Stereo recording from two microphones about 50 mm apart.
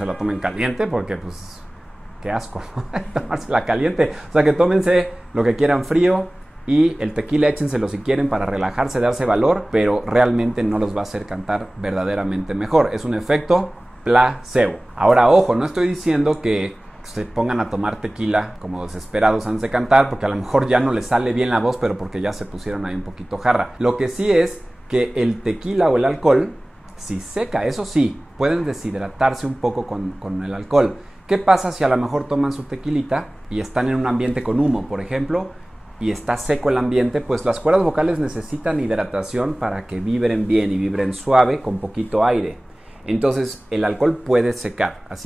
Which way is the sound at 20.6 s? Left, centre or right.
Centre.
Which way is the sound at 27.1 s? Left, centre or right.
Centre.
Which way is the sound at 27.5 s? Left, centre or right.
Centre.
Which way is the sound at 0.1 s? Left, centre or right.
Centre.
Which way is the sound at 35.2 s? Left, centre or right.
Centre.